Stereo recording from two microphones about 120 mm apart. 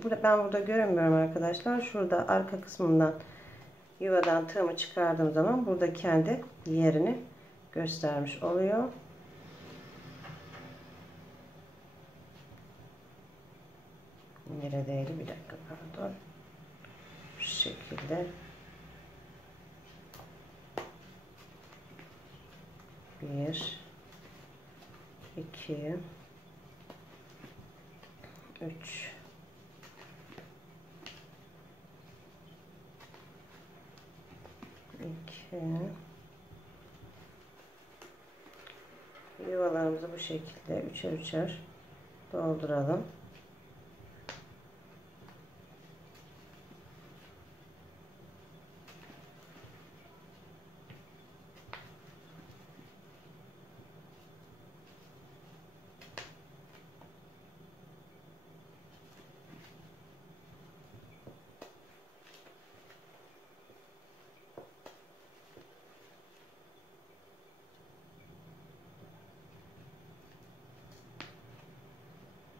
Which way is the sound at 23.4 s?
15° left (ahead or behind).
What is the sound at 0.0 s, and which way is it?
Speech, 15° left (ahead or behind).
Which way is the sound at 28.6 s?
15° left (ahead or behind).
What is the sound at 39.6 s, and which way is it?
Speech, 15° left (ahead or behind).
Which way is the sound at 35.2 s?
15° left (ahead or behind).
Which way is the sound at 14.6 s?
15° left (ahead or behind).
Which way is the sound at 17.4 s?
15° left (ahead or behind).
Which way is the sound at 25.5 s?
15° left (ahead or behind).